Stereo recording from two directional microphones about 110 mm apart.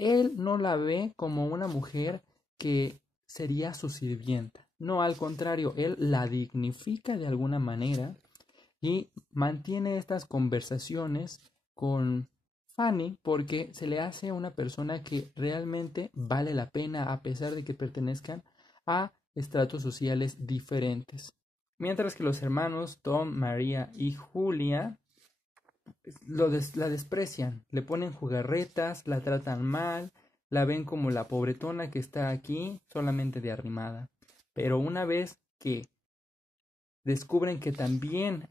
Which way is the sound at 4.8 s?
40° left (ahead or behind).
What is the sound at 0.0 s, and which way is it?
Speech, 40° left (ahead or behind).